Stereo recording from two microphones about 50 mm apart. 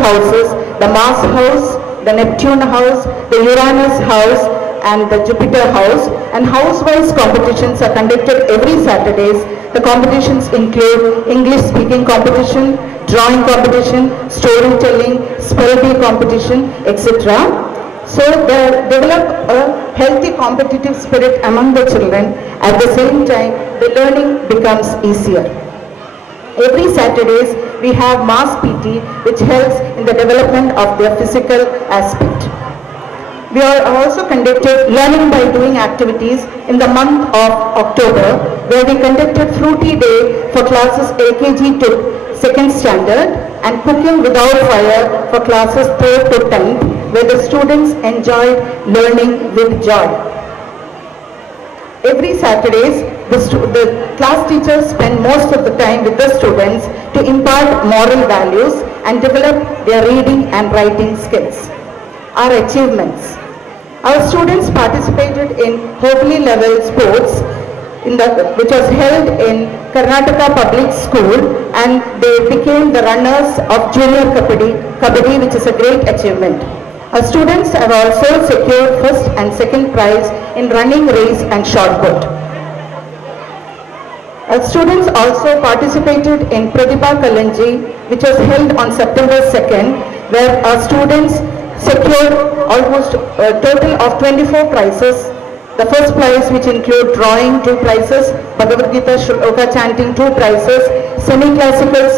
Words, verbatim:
houses, the Mars house, the Neptune house, the Uranus house and the Jupiter house, and house-wise competitions are conducted every Saturdays. The competitions include English speaking competition, drawing competition, storytelling, spell bee competition, et cetera. So they develop a healthy competitive spirit among the children. At the same time, the learning becomes easier. Every Saturdays we have Mass P T, which helps in the development of their physical aspect. We are also conducted learning by doing activities in the month of October, where we conducted Fruity Day for classes L K G to second standard and Cooking Without Fire for classes third to tenth, where the students enjoyed learning with joy. Every Saturdays, the, the class teachers spend most of the time with the students to impart moral values and develop their reading and writing skills. Our achievements. Our students participated in Hogli level sports in the, which was held in Karnataka Public School, and they became the runners of Junior Kabaddi, Kabaddi, which is a great achievement. Our students have also secured first and second prize in running race and shot put. Our students also participated in Pratibha Kalanji, which was held on September second, where our students secured almost a total of twenty-four prizes. The first prize, which include drawing, two prizes, Bhagavad Gita Shloka chanting, two prizes, semi-classical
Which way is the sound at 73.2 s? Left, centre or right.
Right.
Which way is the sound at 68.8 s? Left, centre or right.
Right.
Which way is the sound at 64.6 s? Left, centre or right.
Right.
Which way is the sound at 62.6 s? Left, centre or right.
Right.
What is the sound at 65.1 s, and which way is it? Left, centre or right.
A woman's voice, right.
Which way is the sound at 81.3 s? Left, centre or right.
Right.